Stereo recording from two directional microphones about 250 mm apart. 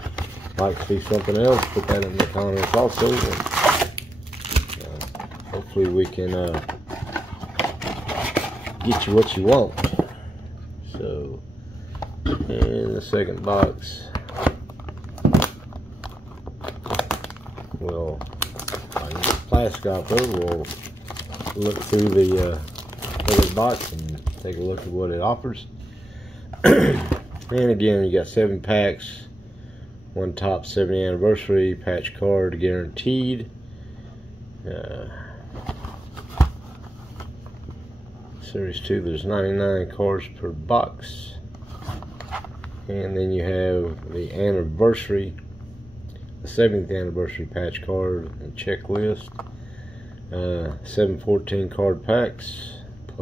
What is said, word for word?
like to see something else, put that in the comments also. And, uh, hopefully we can uh, get you what you want. So in the second box, we'll like the plastic off over, we'll look through the uh, other box and take a look at what it offers. And again, you got seven packs, one top seventy anniversary patch card guaranteed. Uh, series two, there's ninety-nine cards per box. And then you have the anniversary, the seventieth anniversary patch card and checklist. Uh, seven fourteen card packs.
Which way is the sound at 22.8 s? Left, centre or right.
Left.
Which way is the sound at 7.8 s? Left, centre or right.
Centre.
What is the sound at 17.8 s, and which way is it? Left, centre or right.
Speech, centre.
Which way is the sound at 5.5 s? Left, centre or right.
Centre.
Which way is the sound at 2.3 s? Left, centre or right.
Centre.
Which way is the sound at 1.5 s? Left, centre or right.
Centre.